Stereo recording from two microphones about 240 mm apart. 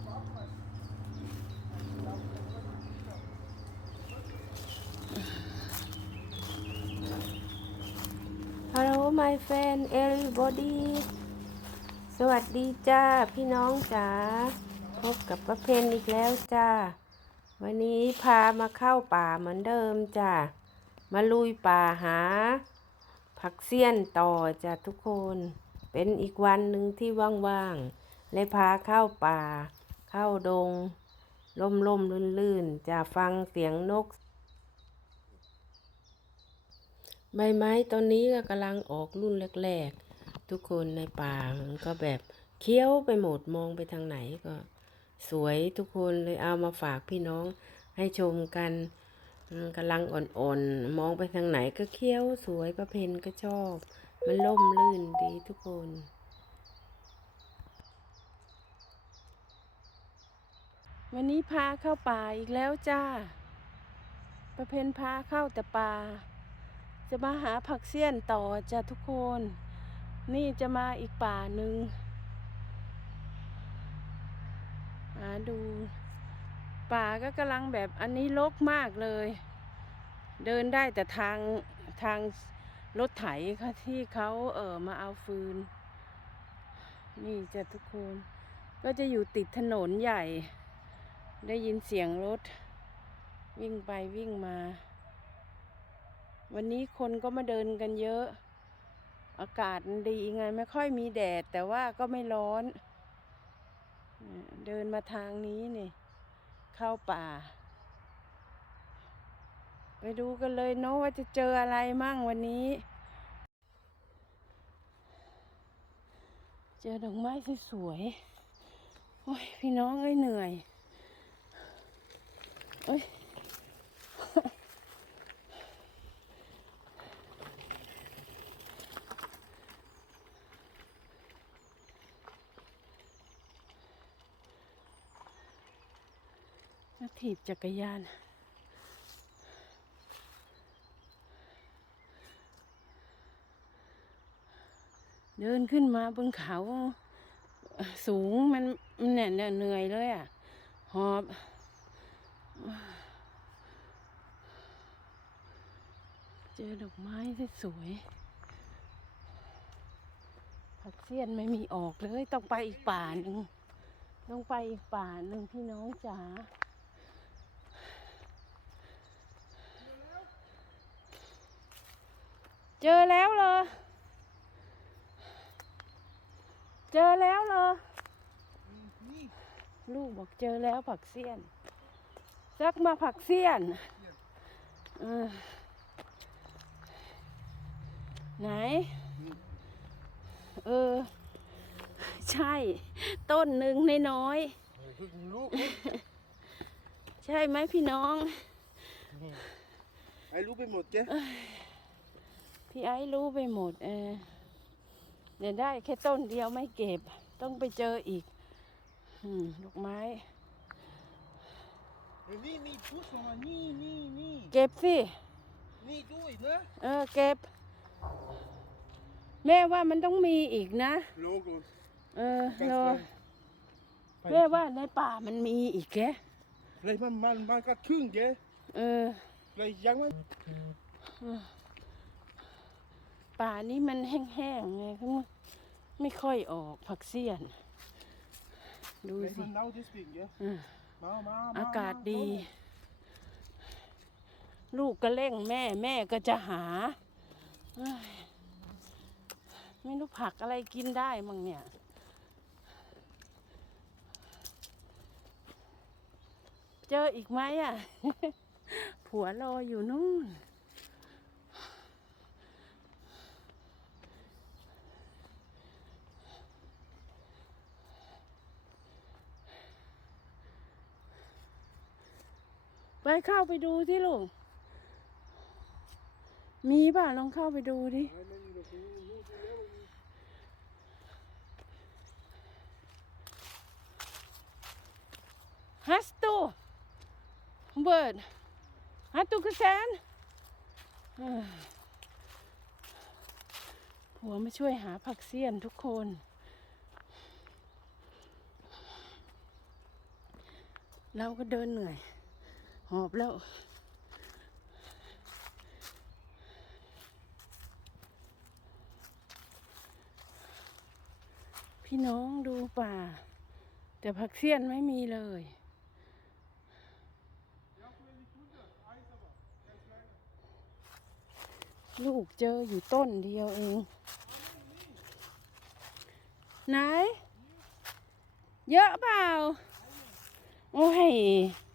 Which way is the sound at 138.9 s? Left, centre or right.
Centre.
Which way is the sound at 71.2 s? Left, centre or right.
Centre.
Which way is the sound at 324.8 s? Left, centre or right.
Left.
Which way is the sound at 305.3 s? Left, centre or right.
Centre.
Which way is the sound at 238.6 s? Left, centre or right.
Centre.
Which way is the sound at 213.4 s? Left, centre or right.
Left.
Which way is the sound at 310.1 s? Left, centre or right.
Centre.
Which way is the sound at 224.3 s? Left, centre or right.
Centre.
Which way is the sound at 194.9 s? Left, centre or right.
Right.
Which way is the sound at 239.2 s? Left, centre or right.
Left.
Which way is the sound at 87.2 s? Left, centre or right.
Centre.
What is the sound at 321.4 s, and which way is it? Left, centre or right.
Speech, centre.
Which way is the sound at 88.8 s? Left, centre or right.
Centre.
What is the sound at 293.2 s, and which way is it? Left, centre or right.
Walk, centre.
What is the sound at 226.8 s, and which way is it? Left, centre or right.
A man's voice, right.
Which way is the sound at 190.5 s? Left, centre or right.
Centre.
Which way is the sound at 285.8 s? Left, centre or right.
Centre.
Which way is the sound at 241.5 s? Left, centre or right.
Centre.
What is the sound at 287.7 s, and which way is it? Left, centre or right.
Speech, centre.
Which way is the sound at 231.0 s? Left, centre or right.
Centre.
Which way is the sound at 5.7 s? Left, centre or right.
Centre.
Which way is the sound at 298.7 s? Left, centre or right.
Centre.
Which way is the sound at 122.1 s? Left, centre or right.
Left.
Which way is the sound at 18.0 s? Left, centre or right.
Left.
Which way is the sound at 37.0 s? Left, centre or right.
Centre.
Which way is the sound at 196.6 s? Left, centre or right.
Right.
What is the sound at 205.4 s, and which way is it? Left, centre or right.
Speech, centre.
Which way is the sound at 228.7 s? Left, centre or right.
Centre.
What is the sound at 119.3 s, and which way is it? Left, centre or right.
Speech, centre.